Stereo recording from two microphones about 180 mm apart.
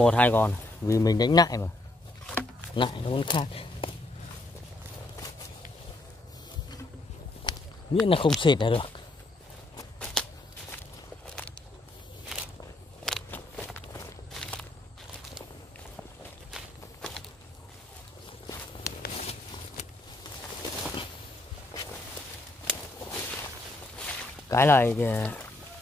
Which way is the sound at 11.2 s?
5° left (ahead or behind).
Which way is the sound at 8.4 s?
25° left (ahead or behind).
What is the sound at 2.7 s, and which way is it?
Speech, 25° left (ahead or behind).